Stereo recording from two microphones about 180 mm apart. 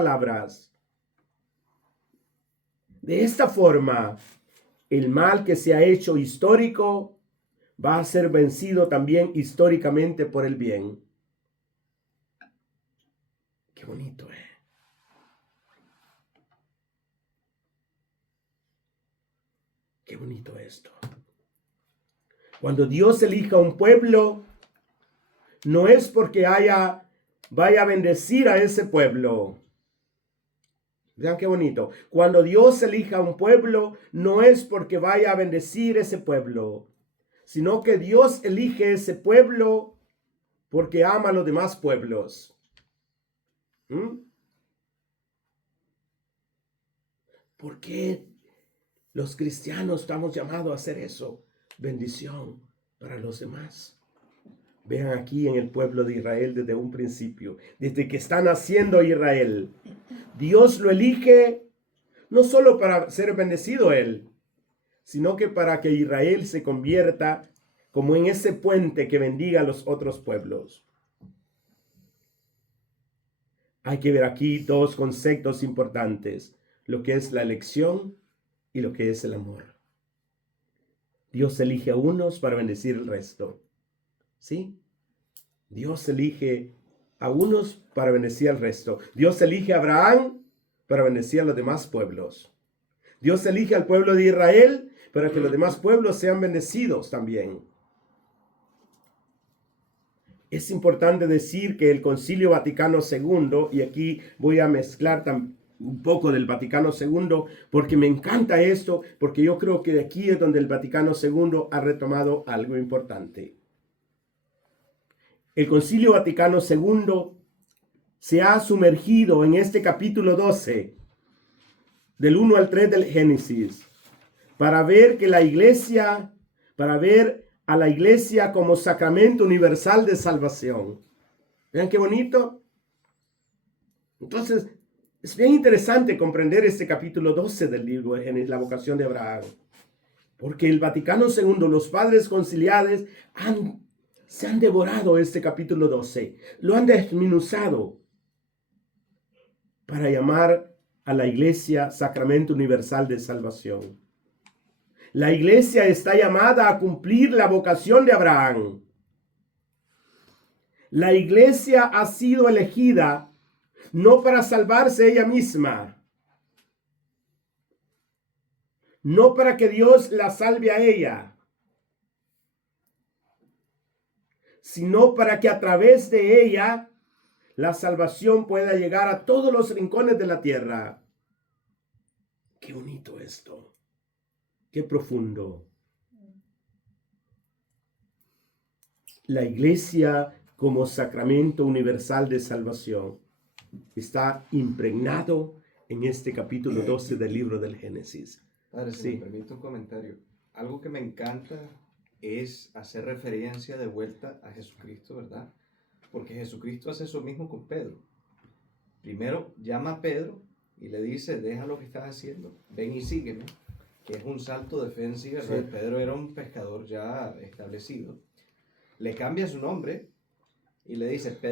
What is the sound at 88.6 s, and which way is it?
Speech, 60° right (ahead or behind).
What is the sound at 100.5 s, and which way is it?
Speech, 60° right (ahead or behind).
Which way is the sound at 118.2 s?
60° right (ahead or behind).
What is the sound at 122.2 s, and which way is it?
Speech, 60° right (ahead or behind).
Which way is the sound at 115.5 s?
60° right (ahead or behind).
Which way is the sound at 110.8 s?
60° right (ahead or behind).